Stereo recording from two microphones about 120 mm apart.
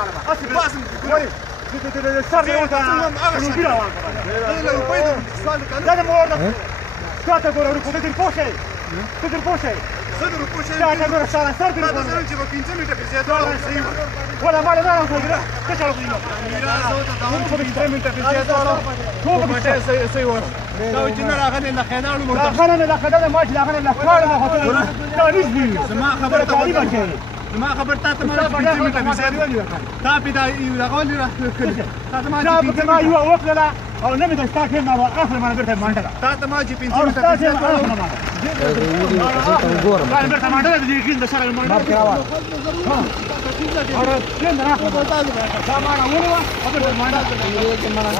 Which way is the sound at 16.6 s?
15° right (ahead or behind).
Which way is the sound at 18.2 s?
20° right (ahead or behind).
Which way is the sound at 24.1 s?
10° right (ahead or behind).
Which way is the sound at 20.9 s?
10° right (ahead or behind).